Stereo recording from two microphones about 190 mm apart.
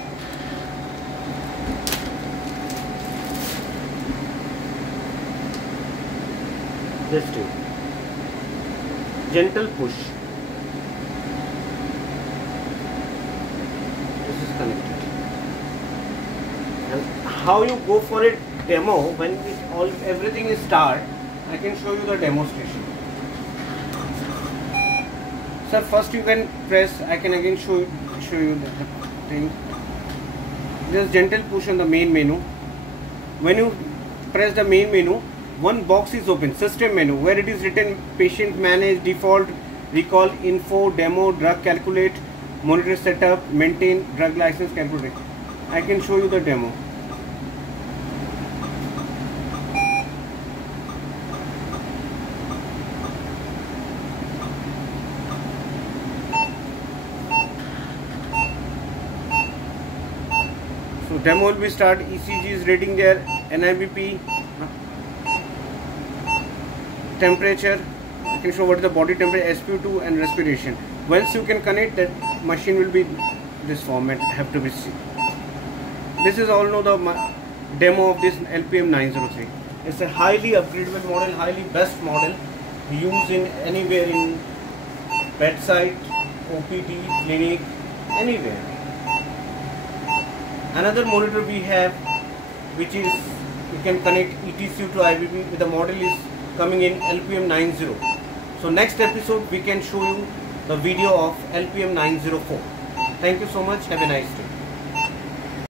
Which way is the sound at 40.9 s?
45° right (ahead or behind).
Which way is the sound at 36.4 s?
50° right (ahead or behind).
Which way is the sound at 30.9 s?
50° right (ahead or behind).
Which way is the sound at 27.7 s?
45° right (ahead or behind).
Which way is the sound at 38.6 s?
50° right (ahead or behind).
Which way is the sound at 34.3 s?
50° right (ahead or behind).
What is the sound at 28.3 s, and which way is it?
Speech, 55° right (ahead or behind).